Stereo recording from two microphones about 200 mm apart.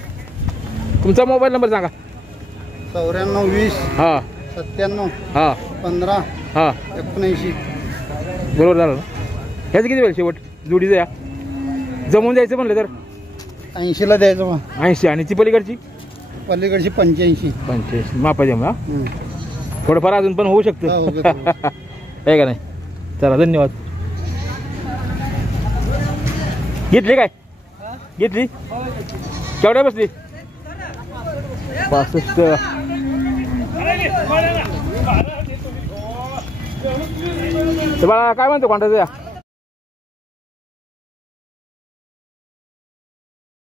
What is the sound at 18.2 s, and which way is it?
Speech, 10° left (ahead or behind).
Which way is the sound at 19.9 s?
5° left (ahead or behind).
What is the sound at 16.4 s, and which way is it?
Speech, 55° right (ahead or behind).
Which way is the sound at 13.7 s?
20° left (ahead or behind).